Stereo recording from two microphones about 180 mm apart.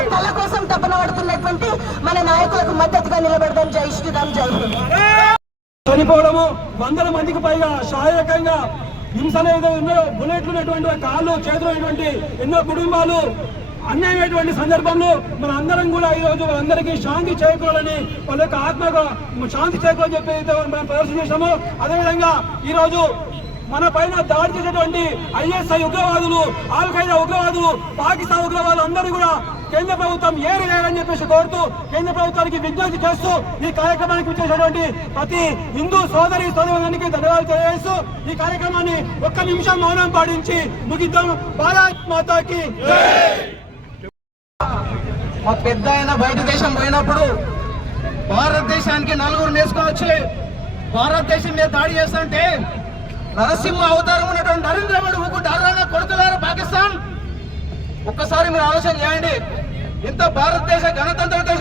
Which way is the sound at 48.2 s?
5° left (ahead or behind).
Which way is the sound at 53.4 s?
Centre (ahead or behind).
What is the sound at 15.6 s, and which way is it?
A man's voice, 30° left (ahead or behind).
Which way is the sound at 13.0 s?
30° left (ahead or behind).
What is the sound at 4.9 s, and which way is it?
Speech, 90° left.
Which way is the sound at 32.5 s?
35° left (ahead or behind).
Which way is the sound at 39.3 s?
25° left (ahead or behind).